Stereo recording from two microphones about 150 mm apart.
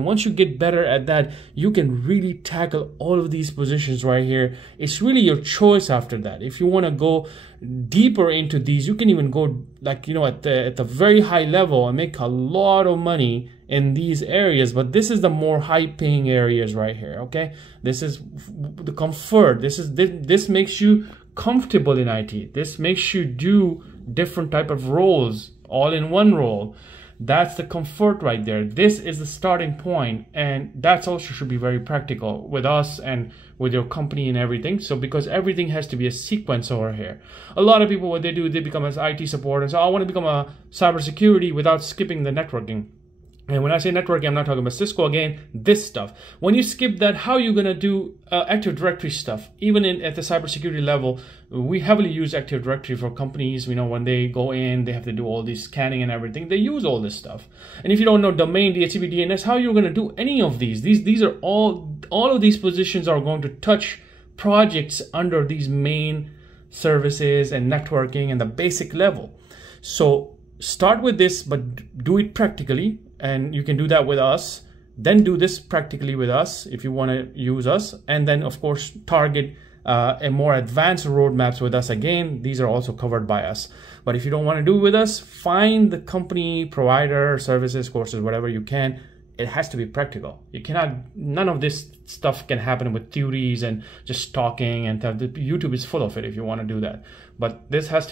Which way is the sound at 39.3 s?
10° right (ahead or behind).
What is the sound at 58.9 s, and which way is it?
Speech, 10° right (ahead or behind).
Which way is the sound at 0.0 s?
45° right (ahead or behind).